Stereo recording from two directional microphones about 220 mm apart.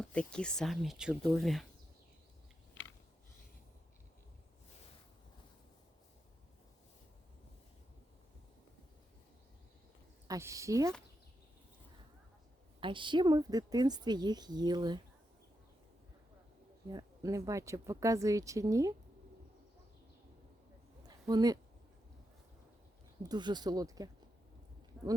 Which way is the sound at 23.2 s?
20° right (ahead or behind).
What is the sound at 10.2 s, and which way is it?
A woman's voice, 15° right (ahead or behind).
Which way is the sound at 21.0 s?
15° right (ahead or behind).